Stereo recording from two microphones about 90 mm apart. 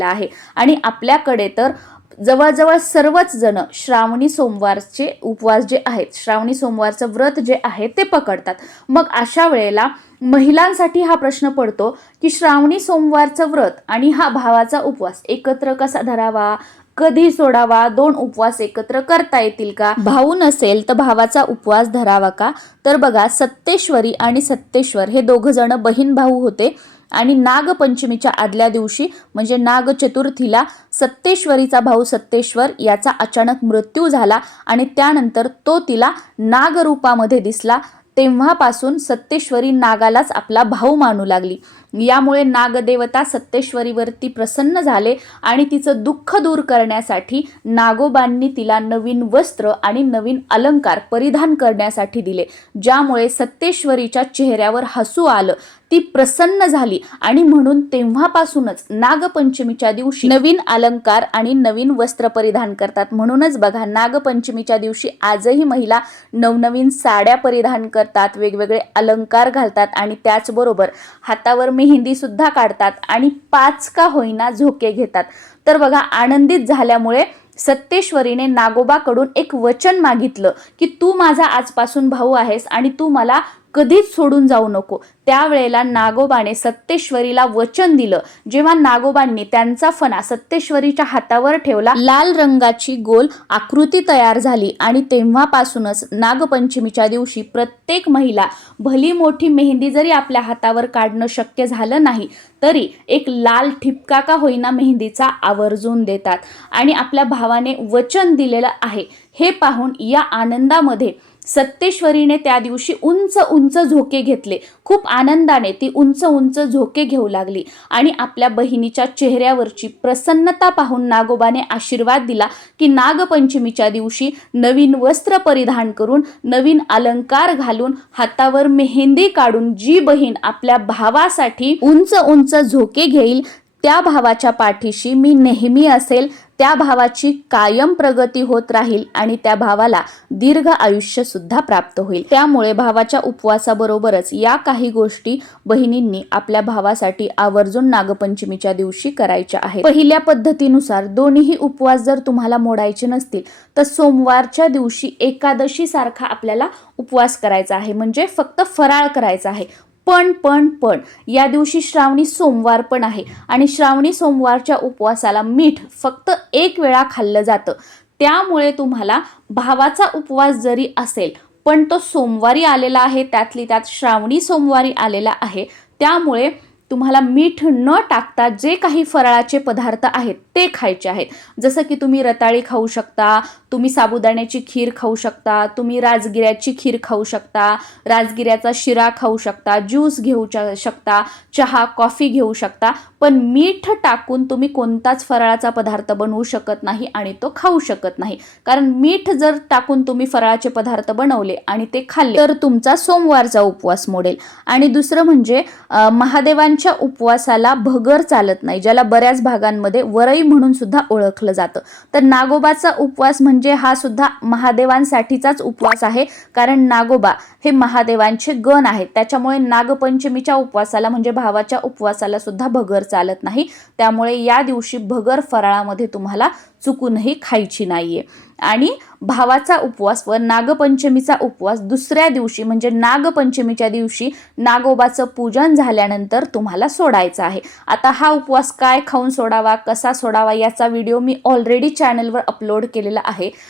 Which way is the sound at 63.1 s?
30° left (ahead or behind).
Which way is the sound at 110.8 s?
90° left.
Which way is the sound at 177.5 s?
55° left (ahead or behind).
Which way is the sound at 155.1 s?
50° left (ahead or behind).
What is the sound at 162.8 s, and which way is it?
Speech, 60° left (ahead or behind).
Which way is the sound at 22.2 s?
55° left (ahead or behind).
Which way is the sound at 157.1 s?
55° left (ahead or behind).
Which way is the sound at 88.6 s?
45° left (ahead or behind).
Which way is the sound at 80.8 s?
60° left (ahead or behind).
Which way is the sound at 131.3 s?
70° left (ahead or behind).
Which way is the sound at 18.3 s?
35° left (ahead or behind).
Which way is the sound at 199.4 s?
50° left (ahead or behind).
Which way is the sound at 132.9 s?
60° left (ahead or behind).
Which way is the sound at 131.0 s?
55° left (ahead or behind).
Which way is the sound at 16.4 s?
40° left (ahead or behind).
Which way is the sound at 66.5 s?
40° left (ahead or behind).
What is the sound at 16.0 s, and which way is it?
A woman's voice, 25° left (ahead or behind).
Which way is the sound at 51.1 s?
60° left (ahead or behind).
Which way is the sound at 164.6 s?
55° left (ahead or behind).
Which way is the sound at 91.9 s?
60° left (ahead or behind).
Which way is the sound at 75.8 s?
50° left (ahead or behind).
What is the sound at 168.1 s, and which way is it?
A woman's voice, 80° left.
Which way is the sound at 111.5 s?
70° left (ahead or behind).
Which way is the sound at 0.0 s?
50° left (ahead or behind).